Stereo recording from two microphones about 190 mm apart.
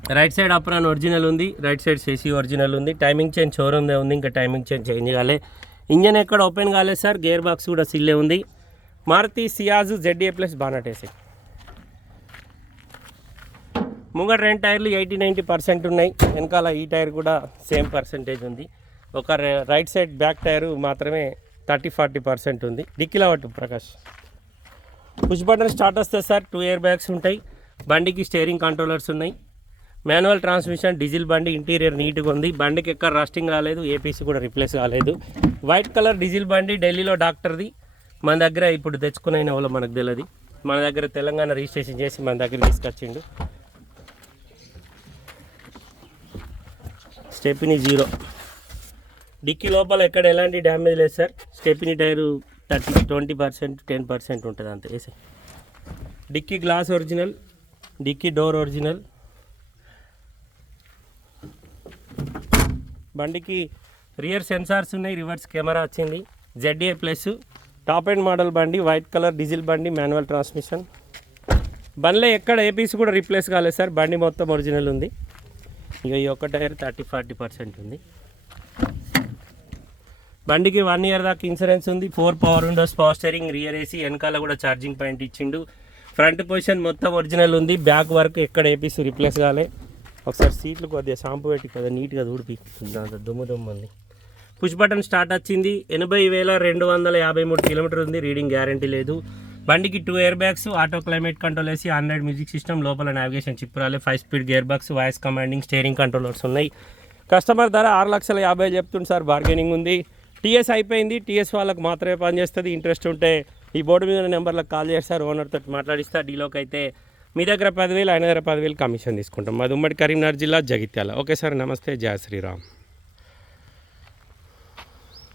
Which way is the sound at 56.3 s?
10° right (ahead or behind).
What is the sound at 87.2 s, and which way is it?
Speech, 20° right (ahead or behind).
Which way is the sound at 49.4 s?
30° right (ahead or behind).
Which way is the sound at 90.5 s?
20° right (ahead or behind).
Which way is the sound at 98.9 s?
15° right (ahead or behind).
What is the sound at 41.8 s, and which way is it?
Speech, 15° right (ahead or behind).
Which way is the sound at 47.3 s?
15° right (ahead or behind).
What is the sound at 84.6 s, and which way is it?
Speech, centre (ahead or behind).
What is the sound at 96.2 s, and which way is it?
Speech, 5° left (ahead or behind).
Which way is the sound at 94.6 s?
Centre (ahead or behind).